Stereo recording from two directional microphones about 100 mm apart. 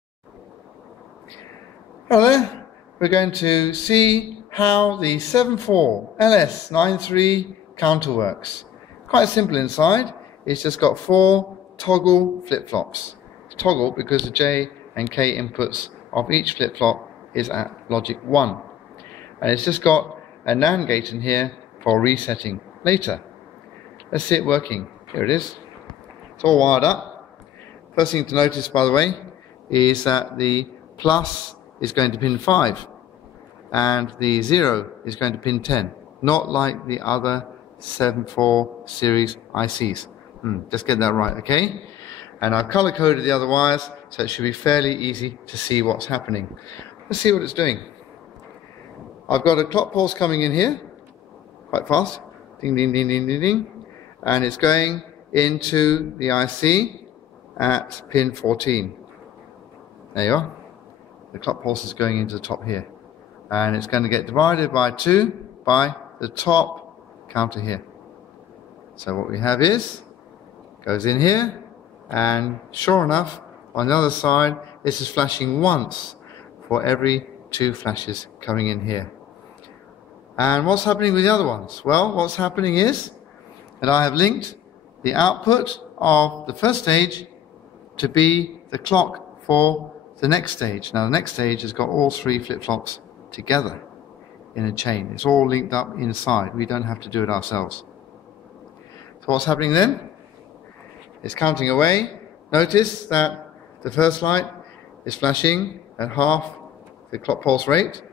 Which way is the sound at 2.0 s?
35° left (ahead or behind).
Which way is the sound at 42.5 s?
40° left (ahead or behind).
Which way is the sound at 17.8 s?
30° left (ahead or behind).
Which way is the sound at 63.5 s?
35° left (ahead or behind).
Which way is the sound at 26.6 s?
40° left (ahead or behind).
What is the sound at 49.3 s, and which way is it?
Speech, 45° left (ahead or behind).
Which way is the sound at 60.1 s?
40° left (ahead or behind).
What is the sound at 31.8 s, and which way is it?
A man's voice, 45° left (ahead or behind).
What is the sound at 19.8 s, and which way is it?
A man's voice, 25° left (ahead or behind).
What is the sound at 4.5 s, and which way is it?
A man's voice, 35° left (ahead or behind).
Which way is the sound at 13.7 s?
30° left (ahead or behind).